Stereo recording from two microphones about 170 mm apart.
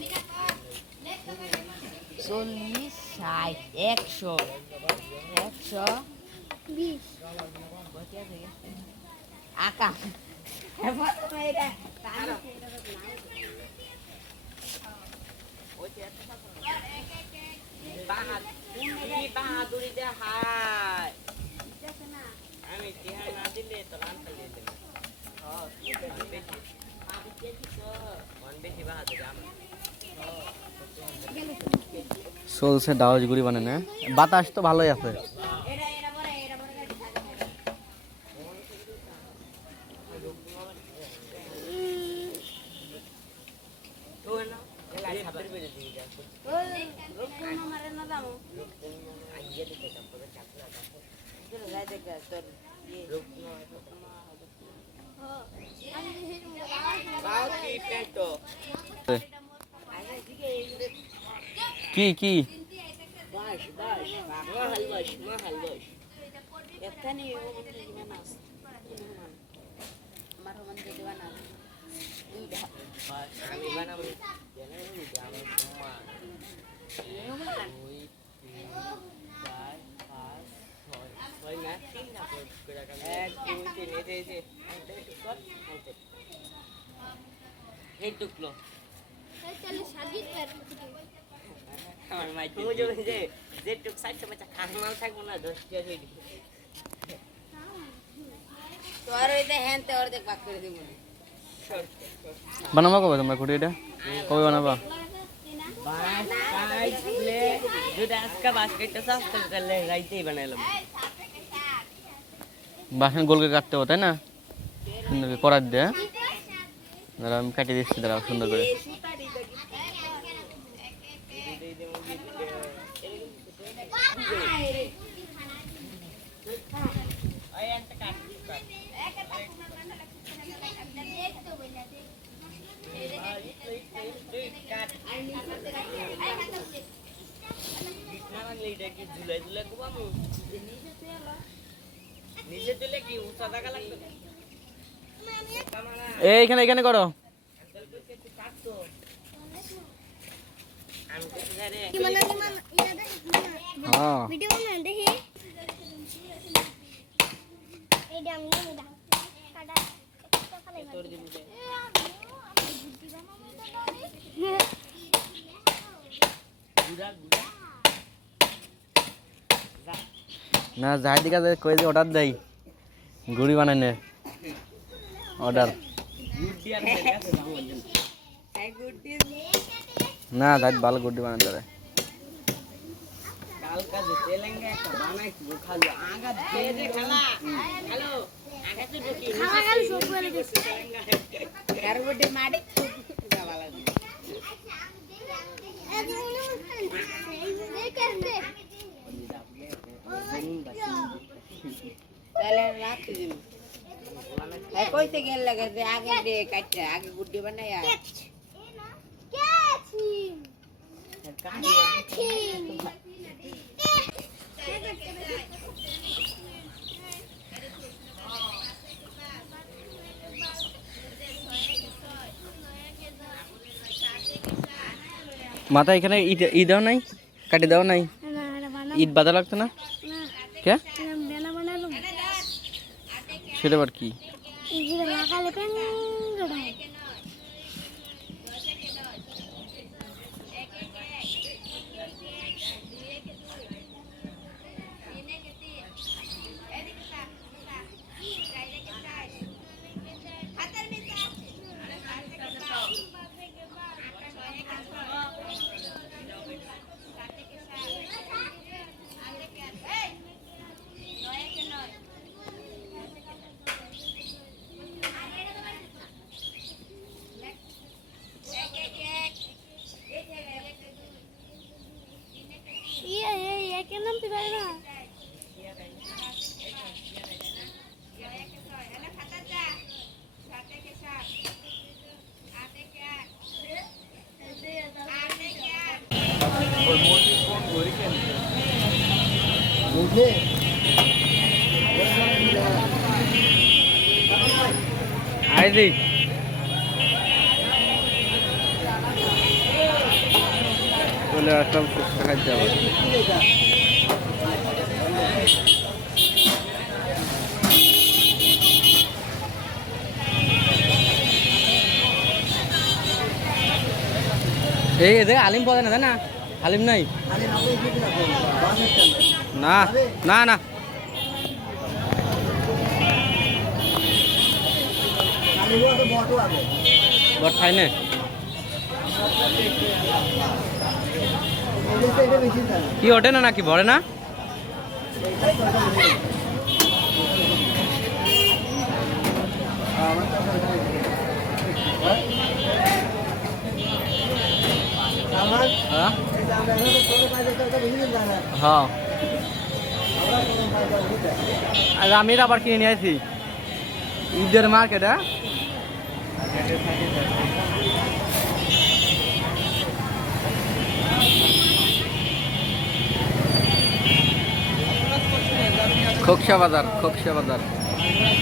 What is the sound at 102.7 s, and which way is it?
A man's voice, 25° right (ahead or behind).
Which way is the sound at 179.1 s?
90° right.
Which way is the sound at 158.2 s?
20° right (ahead or behind).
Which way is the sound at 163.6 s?
45° right (ahead or behind).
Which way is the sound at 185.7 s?
80° right.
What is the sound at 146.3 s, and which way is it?
Speech, 10° right (ahead or behind).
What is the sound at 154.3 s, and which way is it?
Speech, 75° right (ahead or behind).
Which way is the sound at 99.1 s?
90° right.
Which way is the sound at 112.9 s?
15° right (ahead or behind).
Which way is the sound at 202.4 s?
65° right (ahead or behind).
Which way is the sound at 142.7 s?
90° right.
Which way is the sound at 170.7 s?
10° right (ahead or behind).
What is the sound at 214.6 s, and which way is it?
Speech, 70° right (ahead or behind).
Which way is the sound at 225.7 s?
10° right (ahead or behind).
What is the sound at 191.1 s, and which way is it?
A child's voice, 65° right (ahead or behind).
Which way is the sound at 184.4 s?
75° right (ahead or behind).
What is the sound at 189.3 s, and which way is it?
Speech, 15° right (ahead or behind).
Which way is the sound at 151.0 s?
65° right (ahead or behind).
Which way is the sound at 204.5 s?
45° right (ahead or behind).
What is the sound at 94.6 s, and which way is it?
Speech, 65° right (ahead or behind).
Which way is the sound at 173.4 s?
30° right (ahead or behind).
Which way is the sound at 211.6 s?
65° right (ahead or behind).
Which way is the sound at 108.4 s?
90° right.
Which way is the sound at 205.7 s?
90° right.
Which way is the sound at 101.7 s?
65° right (ahead or behind).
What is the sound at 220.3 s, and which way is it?
Chicken, 30° right (ahead or behind).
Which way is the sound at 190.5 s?
75° right (ahead or behind).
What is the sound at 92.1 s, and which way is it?
A woman's voice, 65° right (ahead or behind).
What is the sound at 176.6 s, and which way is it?
Speech, 70° right (ahead or behind).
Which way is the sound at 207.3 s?
65° right (ahead or behind).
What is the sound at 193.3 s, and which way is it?
Chop, 70° right (ahead or behind).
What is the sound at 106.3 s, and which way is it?
Speech, 75° right (ahead or behind).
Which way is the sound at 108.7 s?
75° right (ahead or behind).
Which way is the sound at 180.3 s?
5° right (ahead or behind).